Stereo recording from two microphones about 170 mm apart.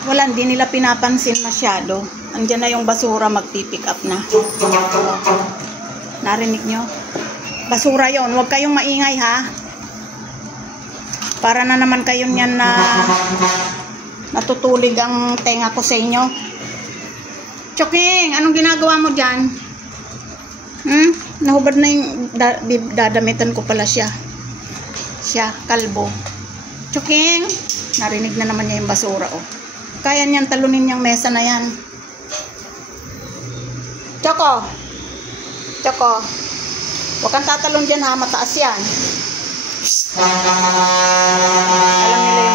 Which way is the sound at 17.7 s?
15° right (ahead or behind).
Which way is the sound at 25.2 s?
15° right (ahead or behind).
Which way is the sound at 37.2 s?
10° right (ahead or behind).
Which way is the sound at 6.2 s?
10° right (ahead or behind).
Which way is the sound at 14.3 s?
15° right (ahead or behind).